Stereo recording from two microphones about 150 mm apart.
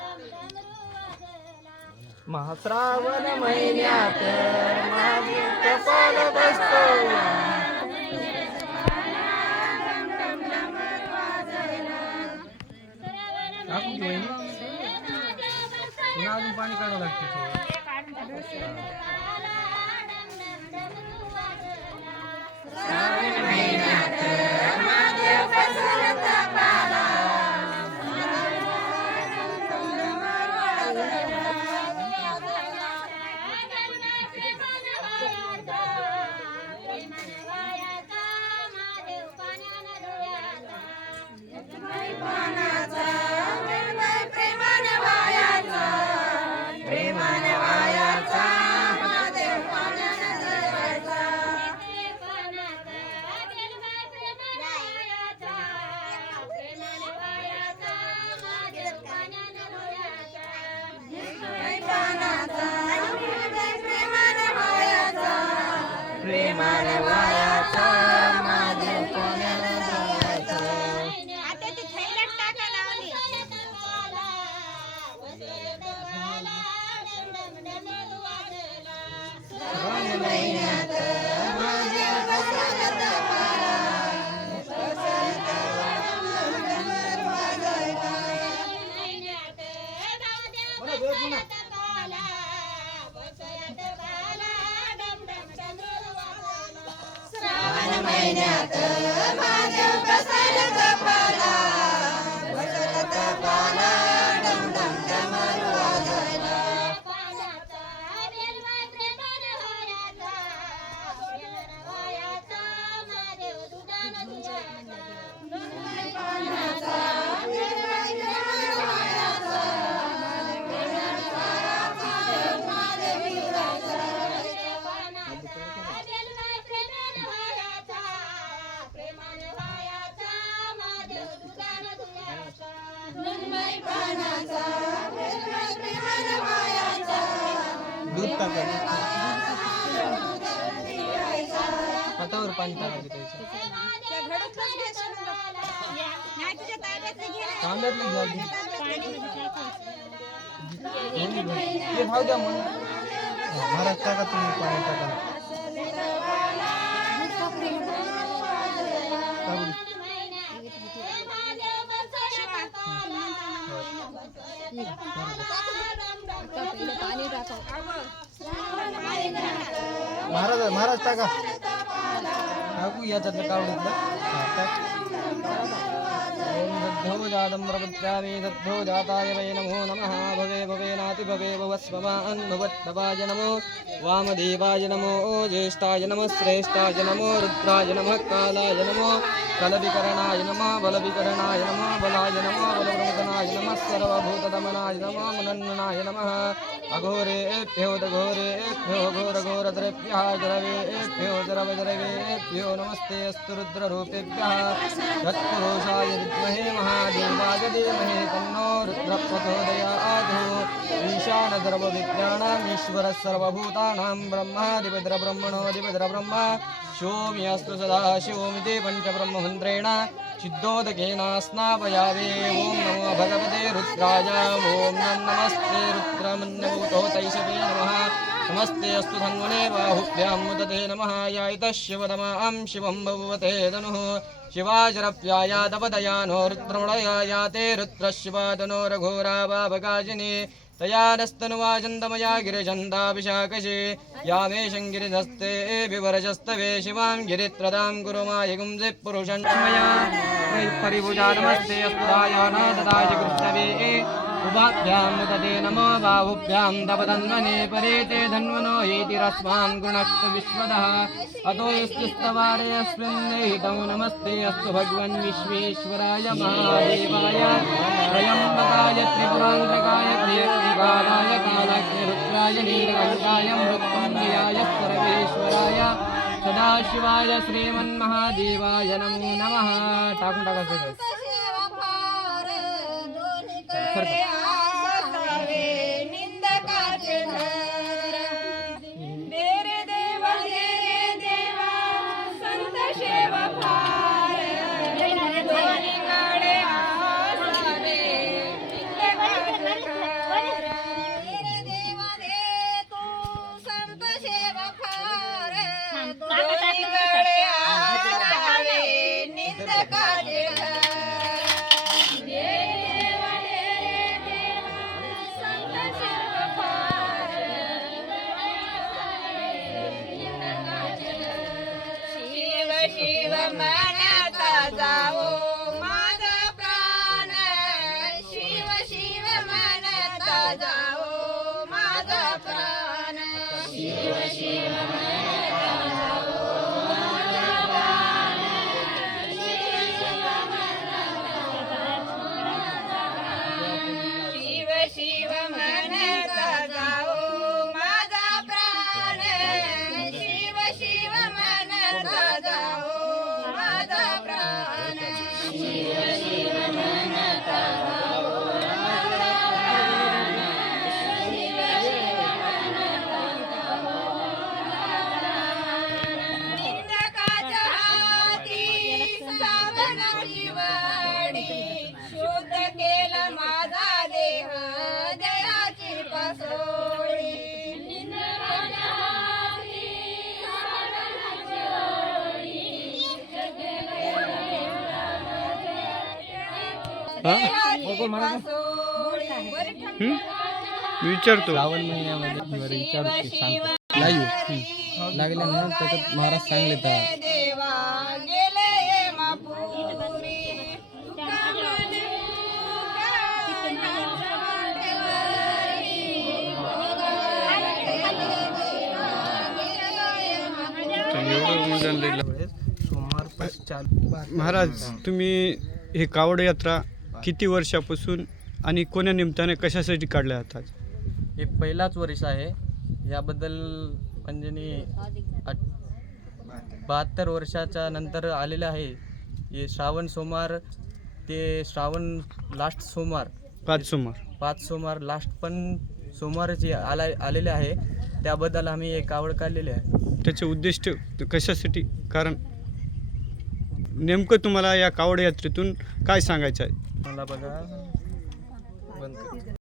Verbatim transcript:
महाश्रावण महिन्यात माझे कपाल बसतो अजून पाणी काढावं लागतं महिन्यात माझ्या बसायला कपाला बसला तपाला डम डम डमरू वाजला पाण्याचा रेल्वे प्रेमाने होयाचा प्रेमाने होयाचा माझे दुधान दुधाचा पाण्याचा रेल्वे प्रेमाने होयाचा प्रेमाने होयाचा माझे विराचा दूध टाकायचं हातावर पाणी टाकायचं ते भाव द्या मग महाराज टाका तुम्ही पाणी टाका महाराज महाराज टाका टाकू याच्यातलं कावडीतलं दद्धो जाडम्रपत्यामे दद्धो जाताय वै नमो नमः भवे भवे नाति भवे भवस्वमान् भवद्भवाय नमो वामदेवाय नमो ज्येष्ठाय नमः श्रेष्ठाय नमो रुद्राय नमः कालाय नमो कलविकरणाय नमः बलविकरणाय नमः बलाय नमः बलप्रमदनाय नमः सर्वभूतदमनाय नमः मनन्नाय नमः अघोरेभ्यो दघोरेभ्यो घोरघोरद्रव्यः द्रवेभ्यो द्रवद्रवेभ्यो नमस्ते अस्तु रुद्ररूपेभ्यः तत्पुरुषाय विद्महे महादेवाय धीमहि तन्नो रुद्रः प्रचोदयात् ईशानसर्वविद्यानाम् ईश्वरः सर्वभूतानां ब्रह्मादिपितरब्रह्मणोऽधिपतिर्ब्रह्म सोमि अस्तु सदाशिवमिति पञ्चब्रह्ममन्त्रेण सिद्धोदकेन स्नापयामि ॐ नमो भगवते रुद्राय ॐ नमस्ते रुद्रमन्यभूतोतैषवे नमः नमस्ते अस्तु धन्वने बाहुभ्यां मुदते नमः यायतः शिवतमां शिवं भगवते धनुः शिवाजरप्याया तपदया नो रुद्रमणया याते रुद्रशिवादनो रघोरा बाबगाजिनी तयानस्तनुवाचन्दमया गिरिछन्दाभिषाकशे यामेशं गिरिधस्ते विवरजस्तवे शिवां गिरित्रदां गुरुमायगुं पुरुषन्मया परिभुजा नमस्ते अस्तुदायानाददाय कृष्णवे उभाभ्यां मुदते नमो बाहुभ्यां तव धन्वने परेते धन्वनो हेतिरस्मान् गुणस्तु विश्वदः अतो यस्तुस्तवारे अस्मिन्नेहितं नमस्ते अस्तु भगवन् विश्वेश्वराय महादेवाय त्रयम्बकाय त्रिपुरान्तकाय प्रियत्रिपालाय कालाग्निरुद्राय नीलकण्ठाय मृत्युञ्जयाय सर्वेश्वराय सदाशिवाय श्रीमन्महादेवाय नमो नमः. टाकून टाका शिव म्हणता जाओ माझा प्राण शिव शिव म्हणता जाओ माझा प्राण शिव शिव म्हणता जाओ माझा प्राण शिव शिव म्हणता शिव शिव म्हणता जाओ माझा प्राण शिव शिव म्हणता जाओ विचारतो श्रावण महिन्यामध्ये विचारतो सांगतो लाईव्ह लागल्यानं त्याच्यात महाराज सांगले देवा गेले मापुरी महाराज तुम्ही हे कावड यात्रा किती वर्षापासून आणि कोण्या निमित्ताने कशासाठी काढल्या जातात? हे पहिलाच वर्ष आहे. याबद्दल म्हणजे मी बहात्तर वर्षाच्या नंतर आलेले आहे. हे श्रावण सोमवार ते श्रावण लास्ट सोमवार पाच सोमवार पाच सोमवार लास्ट पण सोमवारच आला आलेले आहे. त्याबद्दल आम्ही एक कावड काढलेले आहे. त्याचे उद्दिष्ट कशासाठी, कारण नेमकं तुम्हाला या कावड यात्रेतून काय सांगायचं आहे? मला बघा बंद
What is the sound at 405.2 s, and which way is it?
Music, 10° left (ahead or behind).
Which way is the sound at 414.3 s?
5° left (ahead or behind).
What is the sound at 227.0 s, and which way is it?
Speech, 5° left (ahead or behind).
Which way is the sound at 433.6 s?
Centre (ahead or behind).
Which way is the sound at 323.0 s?
Centre (ahead or behind).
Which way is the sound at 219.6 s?
5° left (ahead or behind).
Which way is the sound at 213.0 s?
25° left (ahead or behind).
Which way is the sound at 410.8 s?
Centre (ahead or behind).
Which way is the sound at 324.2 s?
5° right (ahead or behind).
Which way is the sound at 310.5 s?
15° right (ahead or behind).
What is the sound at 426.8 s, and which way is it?
Speech, 10° right (ahead or behind).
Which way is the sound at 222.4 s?
15° right (ahead or behind).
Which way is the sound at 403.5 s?
15° left (ahead or behind).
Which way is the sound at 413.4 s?
5° right (ahead or behind).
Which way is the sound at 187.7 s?
50° right (ahead or behind).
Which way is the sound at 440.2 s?
5° right (ahead or behind).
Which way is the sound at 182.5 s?
30° right (ahead or behind).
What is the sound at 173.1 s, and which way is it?
A man's voice, 25° left (ahead or behind).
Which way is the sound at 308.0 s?
10° right (ahead or behind).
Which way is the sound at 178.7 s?
20° right (ahead or behind).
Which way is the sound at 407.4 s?
10° left (ahead or behind).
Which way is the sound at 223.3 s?
5° left (ahead or behind).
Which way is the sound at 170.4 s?
15° right (ahead or behind).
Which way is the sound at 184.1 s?
45° right (ahead or behind).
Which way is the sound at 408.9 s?
15° left (ahead or behind).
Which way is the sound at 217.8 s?
Centre (ahead or behind).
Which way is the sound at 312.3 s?
5° right (ahead or behind).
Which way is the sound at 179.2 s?
45° right (ahead or behind).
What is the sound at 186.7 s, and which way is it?
Music, 40° right (ahead or behind).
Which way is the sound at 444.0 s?
Centre (ahead or behind).